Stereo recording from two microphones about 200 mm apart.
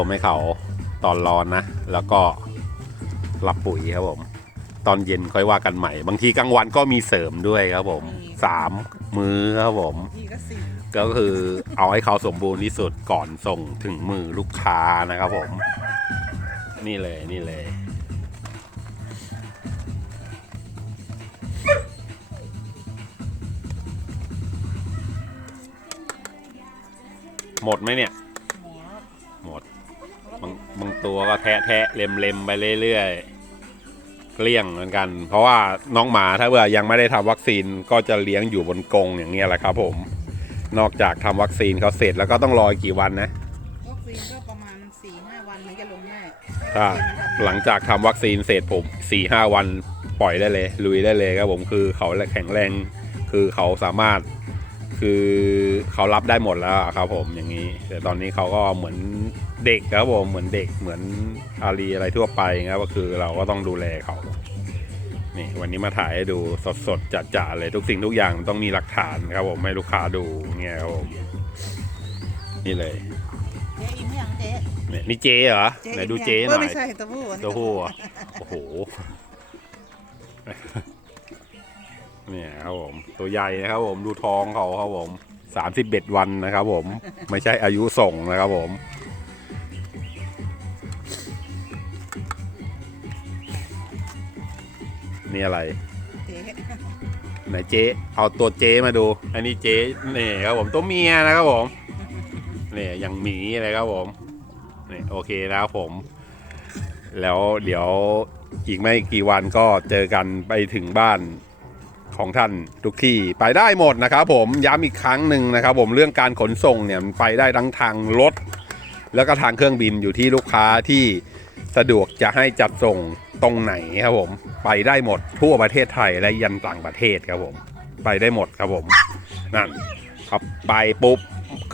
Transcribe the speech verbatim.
ผมให้เขาตอนร้อนนะแล้วก็รับปุ๋ยครับผมตอนเย็นค่อยว่ากันใหม่บางทีกลางวันก็มีเสริมด้วยครับผมสามมื้อครับผมก็คือเอาให้เขาสมบูรณ์ที่สุดก่อนส่งถึงมือลูกค้านะครับผมนี่เลยนี่เลยหมดไหมเนี่ยหมดบางบางตัวก็แทะแทะเล็มเล็มไปเรื่อยๆเกลี้ยงเหมือนกันเพราะว่าน้องหมาถ้าเผื่อยังไม่ได้ทำวัคซีนก็จะเลี้ยงอยู่บนกรงอย่างนี้แหละครับผมนอกจากทำวัคซีนเขาเสร็จแล้วก็ต้องรอกี่วันนะวัคซีนก็ประมาณ สี่ห้า วันมันจะลงได้ถ้าหลังจากทำวัคซีนเสร็จผม สี่ห้า วันปล่อยได้เลยลุยได้เลยครับผมคือเขาแข็งแรงคือเขาสามารถคือเขารับได้หมดแล้วครับผมอย่างนี้แต่ตอนนี้เขาก็เหมือนเด็กครับผมเหมือนเด็กเหมือนอารีอะไรทั่วไปครับก็คือเราก็ต้องดูแลเขานี่วันนี้มาถ่ายให้ดูสดๆจัดๆเลยทุกสิ่งทุกอย่างต้องมีหลักฐานครับผมให้ลูกค้าดูเงี้ยครับผมนี่เลยเจ๊อิ่มยังเจ๊เนี่ยนี่เจ๊เหรอไหนดูเจ๊หน่อยไม่ใช่ตัวผู้ตัวผู้โอ้โหเนี่ยครับผมตัวใหญ่นะครับผมดูท้องเขาครับผมสามสิบเอ็ดวันนะครับผมไม่ใช่อายุส่งนะครับผมนี่อะไรไหนเจ๊เอาตัวเจ๊มาดูอันนี้เจ๊นี่ครับผมตัวเมียนะครับผมนี่อย่างหมีอะไรครับผมนี่โอเคนะครับผมแล้วเดี๋ยวอีกไม่กี่วันก็เจอกันไปถึงบ้านของท่านทุกที่ไปได้หมดนะครับผมย้ำอีกครั้งหนึ่งนะครับผมเรื่องการขนส่งเนี่ยมันไปได้ทั้งทางรถแล้วก็ทางเครื่องบินอยู่ที่ลูกค้าที่สะดวกจะให้จัดส่งตรงไหนครับผมไปได้หมดทั่วประเทศไทยและยันต่างประเทศครับผมไปได้หมดครับผมนั่นครับไปปุ๊บ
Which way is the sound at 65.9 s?
5° left (ahead or behind).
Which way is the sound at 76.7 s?
40° left (ahead or behind).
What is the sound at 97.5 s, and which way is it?
Speech, 15° left (ahead or behind).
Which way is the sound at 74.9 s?
10° left (ahead or behind).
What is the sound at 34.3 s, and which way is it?
Speech, 5° left (ahead or behind).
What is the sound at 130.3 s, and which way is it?
Speech, 15° left (ahead or behind).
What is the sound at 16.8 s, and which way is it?
Speech, 5° left (ahead or behind).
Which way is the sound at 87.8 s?
15° left (ahead or behind).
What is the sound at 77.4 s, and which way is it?
Speech, 10° left (ahead or behind).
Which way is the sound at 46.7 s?
5° left (ahead or behind).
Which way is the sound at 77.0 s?
65° left (ahead or behind).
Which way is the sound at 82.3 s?
5° left (ahead or behind).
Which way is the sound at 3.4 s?
15° left (ahead or behind).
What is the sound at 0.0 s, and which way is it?
Speech, 20° left (ahead or behind).